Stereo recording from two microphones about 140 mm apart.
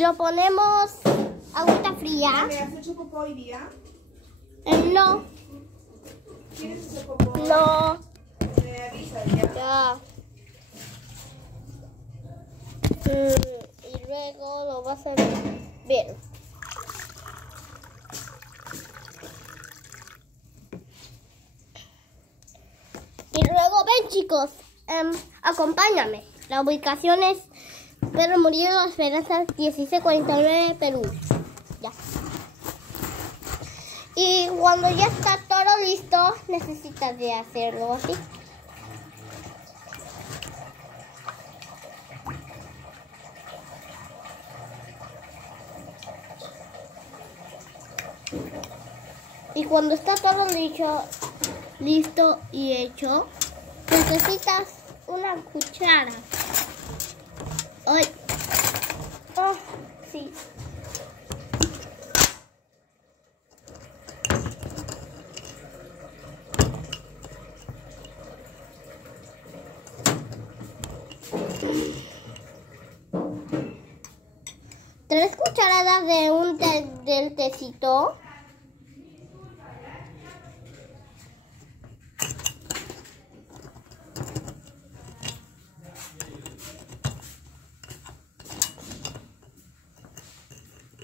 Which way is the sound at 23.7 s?
30° right (ahead or behind).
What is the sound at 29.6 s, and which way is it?
A child's voice, 10° right (ahead or behind).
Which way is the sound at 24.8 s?
15° right (ahead or behind).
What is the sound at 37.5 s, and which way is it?
A child's voice, 20° right (ahead or behind).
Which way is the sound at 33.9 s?
25° right (ahead or behind).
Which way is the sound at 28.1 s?
25° right (ahead or behind).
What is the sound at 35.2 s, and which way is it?
A child's voice, 60° right (ahead or behind).